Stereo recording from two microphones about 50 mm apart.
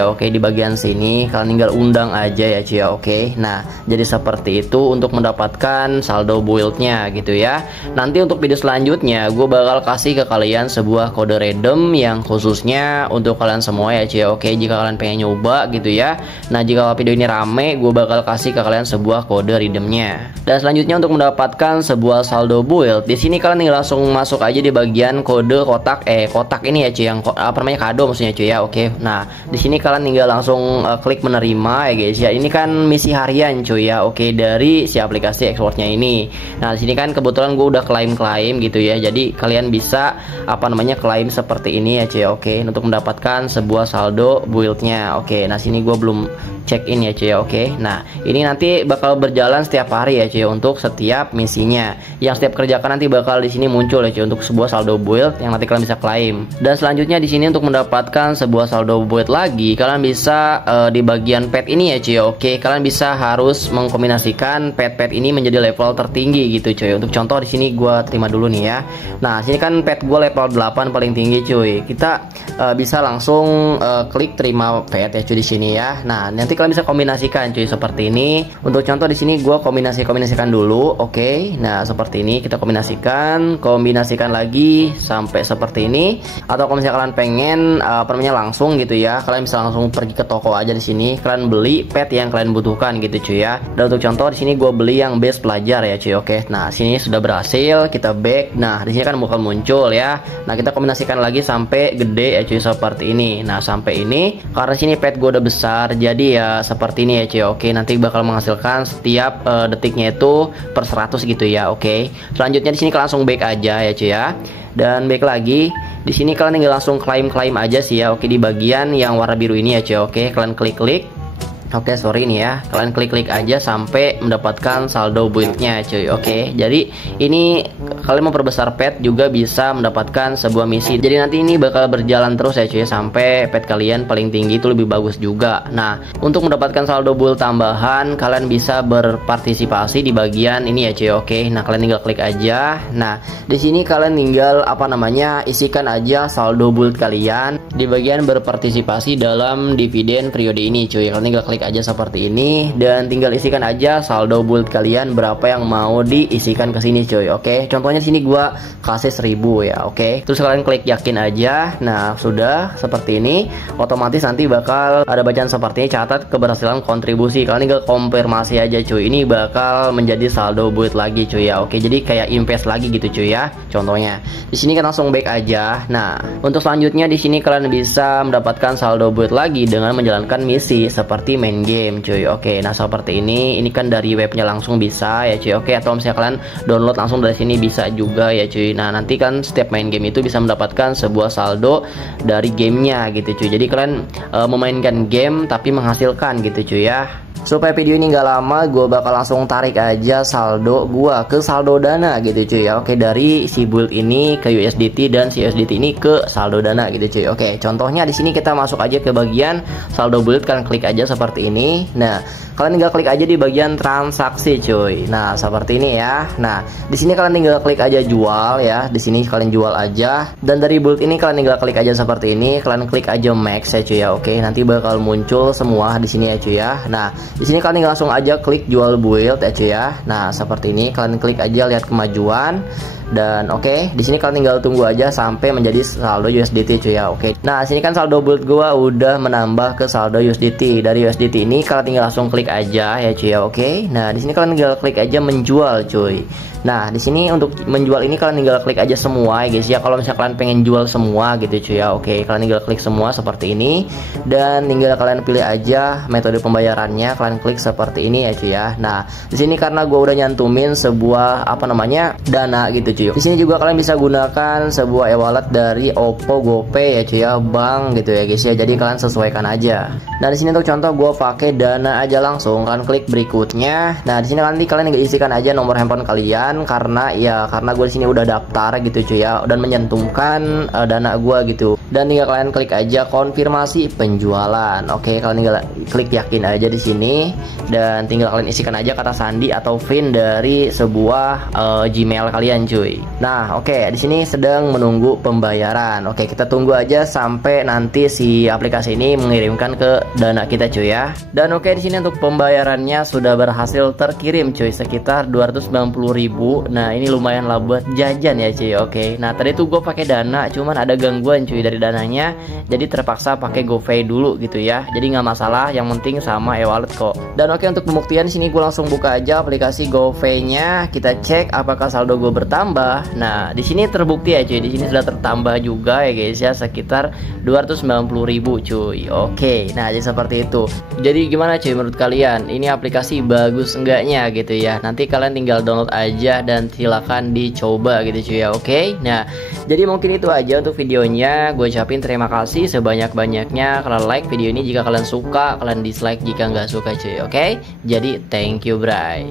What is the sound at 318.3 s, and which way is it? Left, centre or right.
Speech, right.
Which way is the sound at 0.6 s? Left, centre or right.
Right.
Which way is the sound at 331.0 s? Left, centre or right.
Centre.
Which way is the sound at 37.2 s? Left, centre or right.
Centre.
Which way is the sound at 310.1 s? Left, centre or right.
Right.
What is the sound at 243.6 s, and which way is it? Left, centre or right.
Speech, right.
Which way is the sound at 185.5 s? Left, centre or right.
Right.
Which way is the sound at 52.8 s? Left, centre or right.
Right.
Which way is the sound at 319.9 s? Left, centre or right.
Right.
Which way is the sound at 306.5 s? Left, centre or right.
Right.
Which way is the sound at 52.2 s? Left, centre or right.
Right.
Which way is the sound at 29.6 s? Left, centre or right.
Right.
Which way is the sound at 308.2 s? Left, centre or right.
Right.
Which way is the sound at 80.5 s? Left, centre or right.
Right.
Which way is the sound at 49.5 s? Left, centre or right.
Right.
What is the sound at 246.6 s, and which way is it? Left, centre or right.
Speech, right.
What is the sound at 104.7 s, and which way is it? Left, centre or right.
Speech, right.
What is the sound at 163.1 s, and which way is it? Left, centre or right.
Speech, right.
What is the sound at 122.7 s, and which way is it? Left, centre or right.
Speech, right.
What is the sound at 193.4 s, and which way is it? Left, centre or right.
Speech, right.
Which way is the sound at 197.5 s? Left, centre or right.
Right.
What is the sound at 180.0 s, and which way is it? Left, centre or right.
Speech, right.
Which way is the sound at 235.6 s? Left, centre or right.
Right.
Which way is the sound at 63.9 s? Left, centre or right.
Right.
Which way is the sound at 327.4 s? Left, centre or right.
Right.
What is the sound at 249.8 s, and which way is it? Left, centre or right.
Speech, right.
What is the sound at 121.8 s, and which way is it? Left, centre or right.
Speech, right.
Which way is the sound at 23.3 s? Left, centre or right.
Centre.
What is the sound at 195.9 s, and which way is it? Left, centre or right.
Speech, right.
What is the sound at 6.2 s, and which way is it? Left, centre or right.
Speech, centre.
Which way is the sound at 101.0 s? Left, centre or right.
Right.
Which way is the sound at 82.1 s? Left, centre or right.
Right.